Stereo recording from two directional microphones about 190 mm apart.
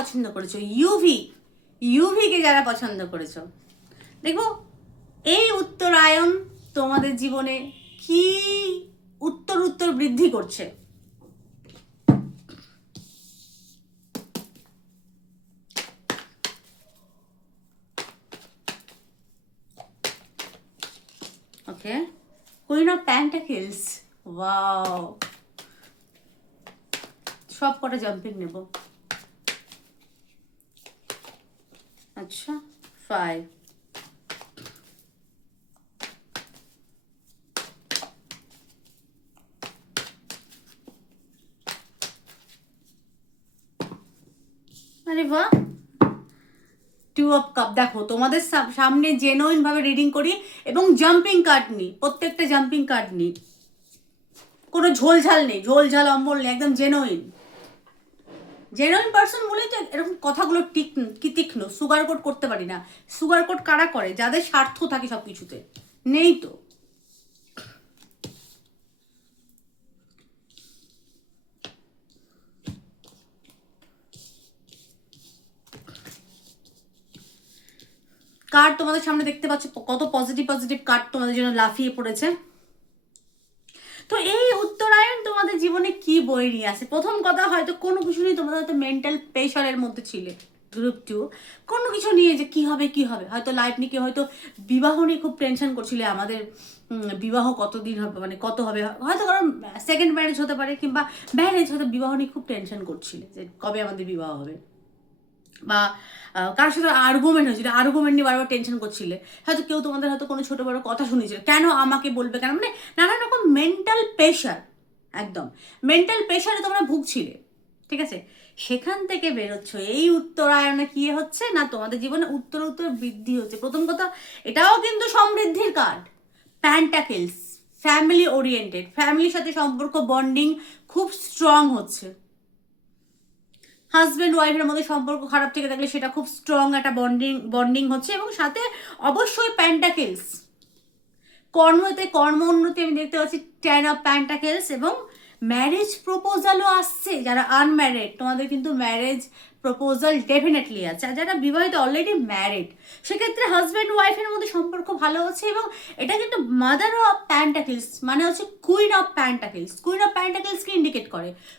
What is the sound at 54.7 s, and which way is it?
A woman's voice, 15° left (ahead or behind).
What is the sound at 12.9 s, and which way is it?
Music, 25° right (ahead or behind).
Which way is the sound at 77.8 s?
25° right (ahead or behind).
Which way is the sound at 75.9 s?
30° right (ahead or behind).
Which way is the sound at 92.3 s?
15° left (ahead or behind).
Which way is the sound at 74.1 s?
30° right (ahead or behind).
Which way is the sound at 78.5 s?
15° left (ahead or behind).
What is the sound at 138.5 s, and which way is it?
A woman's voice, 5° left (ahead or behind).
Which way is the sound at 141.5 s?
15° left (ahead or behind).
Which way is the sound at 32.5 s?
5° left (ahead or behind).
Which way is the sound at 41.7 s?
25° right (ahead or behind).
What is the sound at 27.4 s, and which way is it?
Speech, 15° left (ahead or behind).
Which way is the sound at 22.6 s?
10° left (ahead or behind).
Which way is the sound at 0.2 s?
15° left (ahead or behind).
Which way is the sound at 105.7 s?
5° left (ahead or behind).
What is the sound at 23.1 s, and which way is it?
A woman's voice, 15° left (ahead or behind).